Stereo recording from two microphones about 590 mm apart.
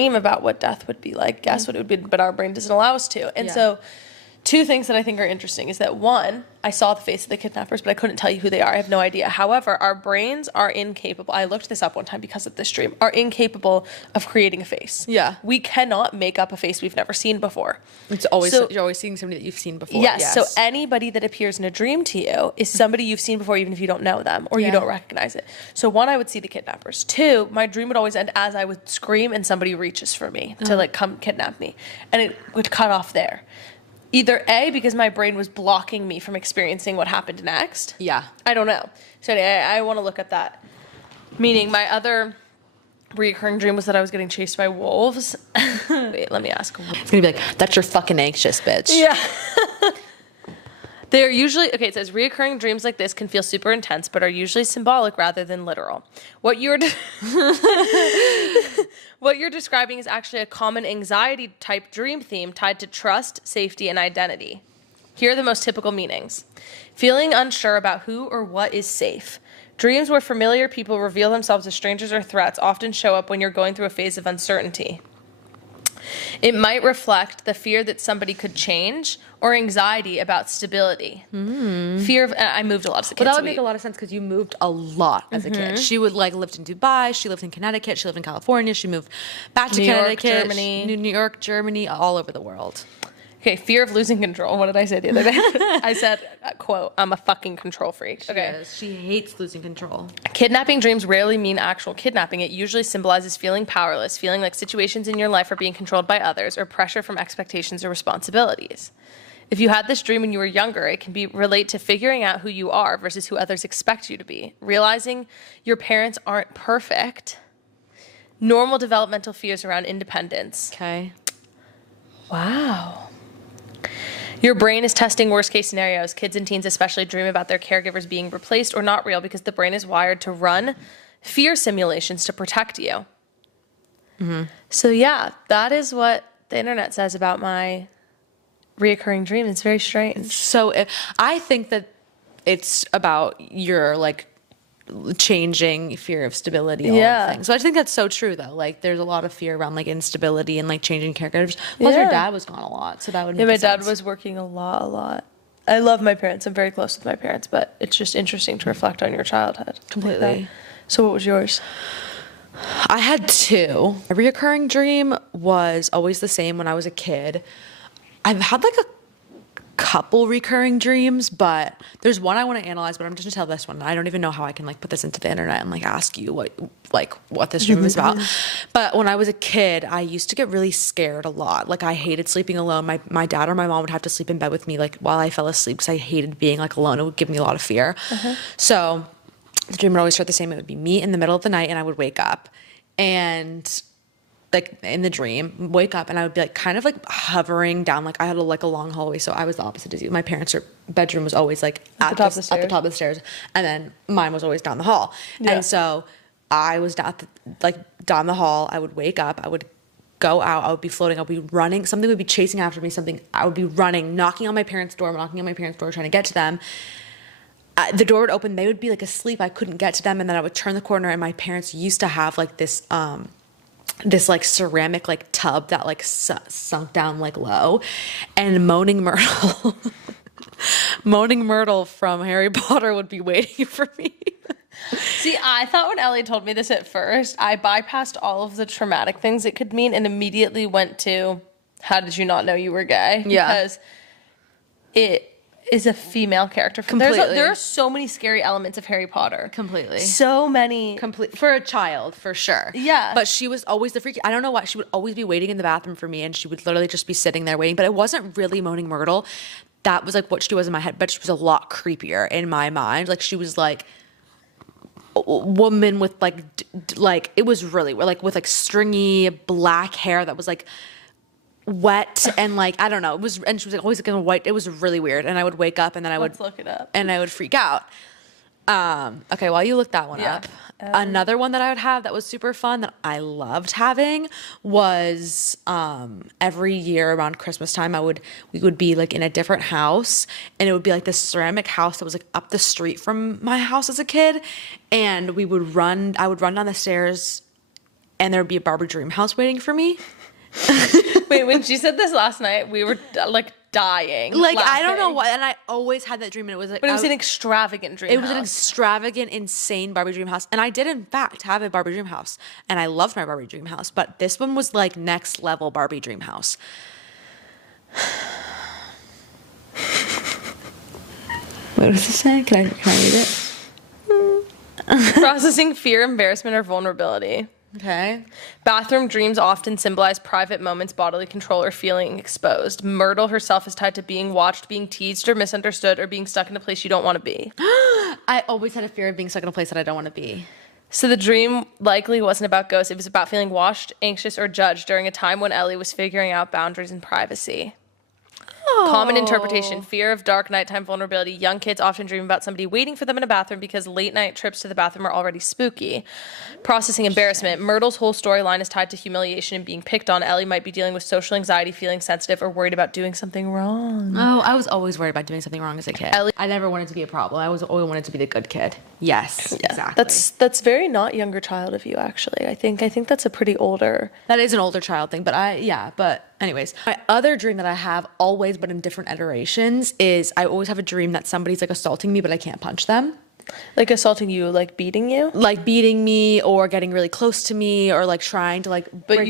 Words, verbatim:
about what death would be like, guess what it would be, but our brain doesn't allow us to. And yeah. so two things that I think are interesting is that, one, I saw the face of the kidnappers, but I couldn't tell you who they are. I have no idea. However, our brains are incapable, I looked this up one time because of this dream, are incapable of creating a face. Yeah. We cannot make up a face we've never seen before. It's always, so, you're always seeing somebody that you've seen before. Yes, yes. So anybody that appears in a dream to you is somebody you've seen before, even if you don't know them or yeah. you don't recognize it. So one, I would see the kidnappers. Two, my dream would always end as I would scream and somebody reaches for me uh-huh. to like come kidnap me. And it would cut off there. Either A, because my brain was blocking me from experiencing what happened next. Yeah. I don't know. So anyway, I, I want to look at that. Meaning my other recurring dream was that I was getting chased by wolves. Wait, let me ask. It's going to be like, that's your fucking anxious, bitch. Yeah. They are usually, okay, it says, reoccurring dreams like this can feel super intense, but are usually symbolic rather than literal. What you're de- what you're describing is actually a common anxiety-type dream theme tied to trust, safety, and identity. Here are the most typical meanings. Feeling unsure about who or what is safe. Dreams where familiar people reveal themselves as strangers or threats often show up when you're going through a phase of uncertainty. It might reflect the fear that somebody could change or anxiety about stability. Mm. Fear of... Uh, I moved a lot as a kid. But that would so make we, a lot of sense because you moved a lot as mm-hmm. a kid. She would like lived in Dubai. She lived in Connecticut. She lived in California. She moved back to New Connecticut. York, Germany. New, New York, Germany, all over the world. Okay, fear of losing control. What did I say the other day? I said, uh, quote, I'm a fucking control freak. She okay. is. She hates losing control. Kidnapping dreams rarely mean actual kidnapping. It usually symbolizes feeling powerless, feeling like situations in your life are being controlled by others, or pressure from expectations or responsibilities. If you had this dream when you were younger, it can be relate to figuring out who you are versus who others expect you to be. Realizing your parents aren't perfect. Normal developmental fears around independence. Okay. Wow. Your brain is testing worst case scenarios. Kids and teens especially dream about their caregivers being replaced or not real because the brain is wired to run fear simulations to protect you. Mm-hmm. So yeah, that is what the internet says about my reoccurring dream. It's very strange. So it, I think that it's about your like changing fear of stability. All yeah. Things. So I think that's so true though. Like there's a lot of fear around like instability and like changing caregivers. Plus yeah. her dad was gone a lot. So that would make Yeah, my sense. Dad was working a lot, a lot. I love my parents. I'm very close with my parents, but it's just interesting to reflect on your childhood. Completely. Like so what was yours? I had two. A reoccurring dream was always the same when I was a kid. I've had like a couple recurring dreams, but there's one I want to analyze, but I'm just gonna tell this one. I don't even know how I can like put this into the internet and like ask you what like what this dream is about. But when I was a kid, I used to get really scared a lot. Like I hated sleeping alone. My my dad or my mom would have to sleep in bed with me like while I fell asleep because I hated being like alone. It would give me a lot of fear. Uh-huh. So the dream would always start the same. It would be me in the middle of the night and I would wake up and like in the dream, wake up and I would be like kind of like hovering down. Like I had a, like a long hallway. So I was the opposite as you. My parents' bedroom was always like at, at, the, top the, of the at the top of the stairs. And then mine was always down the hall. Yeah. And so I was down, the, like down the hall. I would wake up. I would go out, I would be floating, I would be running, something would be chasing after me, something, I would be running, knocking on my parents' door, knocking on my parents' door, trying to get to them. Uh, the door would open, they would be like asleep, I couldn't get to them, and then I would turn the corner, and my parents used to have like this, um, this like ceramic like tub that like su sunk down like low, and Moaning Myrtle, Moaning Myrtle from Harry Potter would be waiting for me. See, I thought when Ellie told me this at first, I bypassed all of the traumatic things it could mean and immediately went to, how did you not know you were gay? Yeah. Because it is a female character. Completely. There's a, there are so many scary elements of Harry Potter. Completely. So many. Complete for a child, for sure. Yeah. But she was always the freaky. I don't know why. She would always be waiting in the bathroom for me, and she would literally just be sitting there waiting. But it wasn't really Moaning Myrtle. That was like what she was in my head, but she was a lot creepier in my mind. Like she was like woman with like d like it was really like with like stringy black hair that was like wet and like I don't know, it was, and she was like always like in a white, it was really weird, and I would wake up and then I would Let's look it up and I would freak out. Um okay, while you look that one yeah. up, um, another one that I would have that was super fun that I loved having was um every year around Christmas time I would we would be like in a different house, and it would be like this ceramic house that was like up the street from my house as a kid, and we would run I would run down the stairs and there would be a Barbie dream house waiting for me. Wait, when she said this last night, we were like dying. Like, laughing. I don't know why. And I always had that dream. And it was like, but it was I, an extravagant dream It house. was an extravagant, insane Barbie dream house. And I did, in fact, have a Barbie dream house. And I loved my Barbie dream house. But this one was like next level Barbie dream house. What does it say? Can I, can I read it? Processing fear, embarrassment, or vulnerability. Okay. Bathroom dreams often symbolize private moments, bodily control, or feeling exposed. Myrtle herself is tied to being watched, being teased or misunderstood, or being stuck in a place you don't want to be. I always had a fear of being stuck in a place that I don't want to be. So the dream likely wasn't about ghosts. It was about feeling watched, anxious, or judged during a time when Ellie was figuring out boundaries and privacy. Oh. Common interpretation, fear of dark nighttime vulnerability. Young kids often dream about somebody waiting for them in a bathroom because late night trips to the bathroom are already spooky. Processing embarrassment. Myrtle's whole storyline is tied to humiliation and being picked on. Ellie might be dealing with social anxiety, feeling sensitive, or worried about doing something wrong. Oh, I was always worried about doing something wrong as a kid. Ellie, I never wanted to be a problem. I was always wanted to be the good kid. Yes, yeah, exactly. That's that's very not younger child of you, actually. I think I think that's a pretty older. That is an older child thing, but I yeah, but anyways, my other dream that I have always, but in different iterations, is I always have a dream that somebody's like assaulting me, but I can't punch them. Like assaulting you, like beating you? Like beating me or getting really close to me or like trying to like But you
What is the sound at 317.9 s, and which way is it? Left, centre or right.
Breathing, right.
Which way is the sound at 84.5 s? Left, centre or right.
Right.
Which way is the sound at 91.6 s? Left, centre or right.
Right.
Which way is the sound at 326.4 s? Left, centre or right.
Centre.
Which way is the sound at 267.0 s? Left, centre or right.
Centre.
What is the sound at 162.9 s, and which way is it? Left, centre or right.
Speech, right.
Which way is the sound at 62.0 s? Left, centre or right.
Left.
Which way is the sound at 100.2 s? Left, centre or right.
Left.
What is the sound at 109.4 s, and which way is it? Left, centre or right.
Speech, left.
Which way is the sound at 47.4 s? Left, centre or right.
Right.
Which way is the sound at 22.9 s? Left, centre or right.
Left.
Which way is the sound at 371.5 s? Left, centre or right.
Centre.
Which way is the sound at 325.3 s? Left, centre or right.
Left.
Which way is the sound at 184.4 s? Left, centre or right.
Right.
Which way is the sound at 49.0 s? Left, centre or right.
Left.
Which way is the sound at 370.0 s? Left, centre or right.
Left.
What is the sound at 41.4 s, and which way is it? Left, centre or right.
A woman's voice, left.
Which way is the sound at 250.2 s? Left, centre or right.
Left.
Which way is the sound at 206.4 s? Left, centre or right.
Right.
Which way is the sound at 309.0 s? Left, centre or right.
Right.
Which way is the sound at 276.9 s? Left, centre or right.
Right.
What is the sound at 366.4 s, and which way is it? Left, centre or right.
A woman's voice, right.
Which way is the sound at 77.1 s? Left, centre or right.
Left.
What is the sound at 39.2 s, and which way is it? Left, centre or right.
A woman's voice, left.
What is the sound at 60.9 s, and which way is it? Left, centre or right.
A woman's voice, left.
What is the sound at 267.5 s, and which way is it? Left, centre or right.
Speech, right.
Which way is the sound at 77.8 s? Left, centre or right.
Left.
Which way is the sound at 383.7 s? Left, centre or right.
Left.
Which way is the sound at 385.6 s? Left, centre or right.
Right.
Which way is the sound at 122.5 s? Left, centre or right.
Left.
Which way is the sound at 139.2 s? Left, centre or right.
Left.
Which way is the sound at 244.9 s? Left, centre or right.
Left.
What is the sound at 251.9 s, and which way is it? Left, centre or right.
Speech, right.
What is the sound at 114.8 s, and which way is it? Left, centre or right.
Speech, left.